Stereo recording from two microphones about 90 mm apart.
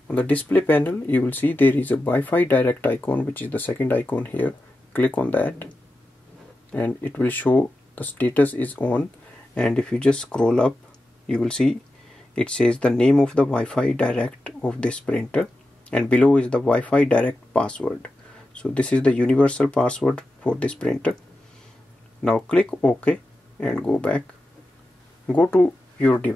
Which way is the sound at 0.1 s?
20° left (ahead or behind).